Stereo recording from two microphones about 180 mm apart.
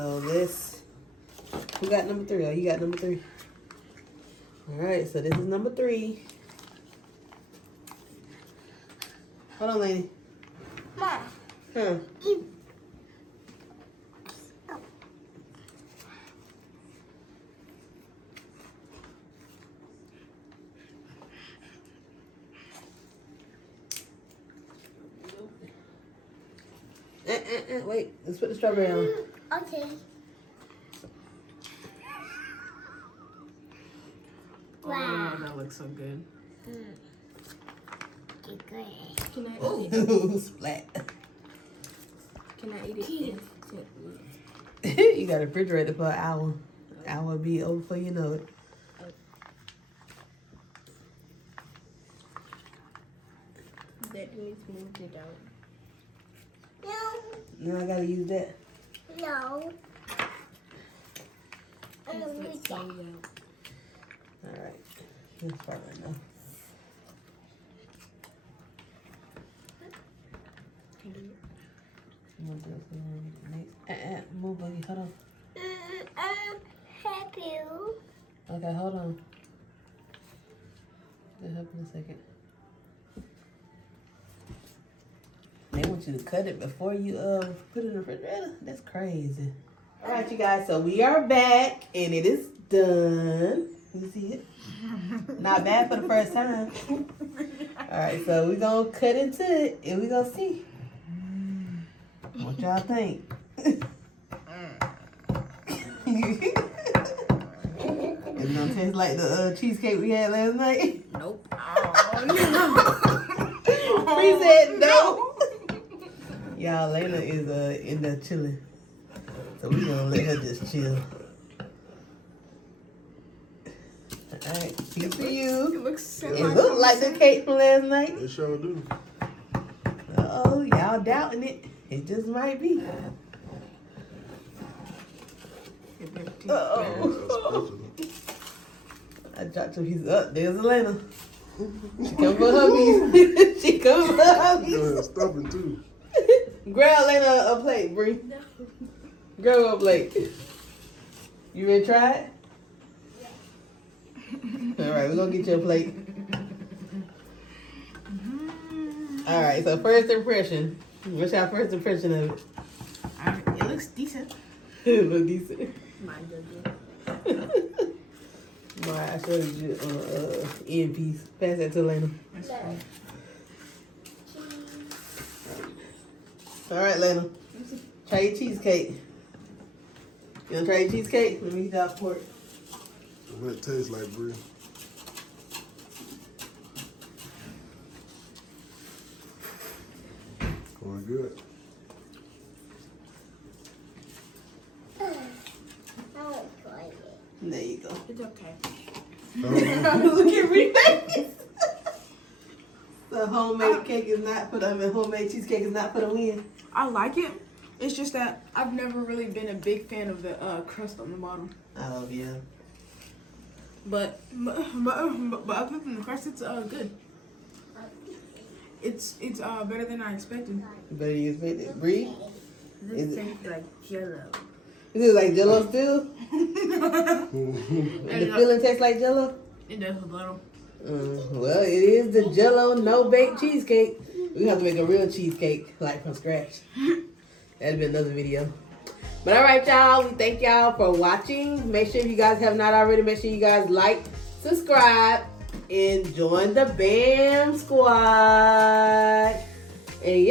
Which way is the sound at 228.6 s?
65° left (ahead or behind).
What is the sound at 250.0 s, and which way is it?
Speech, 70° left (ahead or behind).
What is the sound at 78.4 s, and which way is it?
Dishes, 5° left (ahead or behind).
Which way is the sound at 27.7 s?
Centre (ahead or behind).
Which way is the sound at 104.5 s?
Centre (ahead or behind).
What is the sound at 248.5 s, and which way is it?
A man's voice, 5° left (ahead or behind).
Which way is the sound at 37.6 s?
5° left (ahead or behind).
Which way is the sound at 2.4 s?
Centre (ahead or behind).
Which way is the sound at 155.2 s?
Centre (ahead or behind).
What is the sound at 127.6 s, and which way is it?
A woman's voice, 5° left (ahead or behind).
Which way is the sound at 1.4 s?
Centre (ahead or behind).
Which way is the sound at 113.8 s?
Centre (ahead or behind).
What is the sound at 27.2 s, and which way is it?
Speech, 60° left (ahead or behind).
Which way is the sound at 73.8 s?
55° left (ahead or behind).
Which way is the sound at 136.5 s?
Centre (ahead or behind).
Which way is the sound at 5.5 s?
50° left (ahead or behind).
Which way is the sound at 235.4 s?
60° left (ahead or behind).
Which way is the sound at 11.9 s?
5° left (ahead or behind).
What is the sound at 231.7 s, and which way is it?
Speech, 65° left (ahead or behind).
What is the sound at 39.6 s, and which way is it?
Speech, centre (ahead or behind).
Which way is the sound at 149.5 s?
Centre (ahead or behind).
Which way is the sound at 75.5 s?
5° left (ahead or behind).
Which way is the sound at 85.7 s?
Centre (ahead or behind).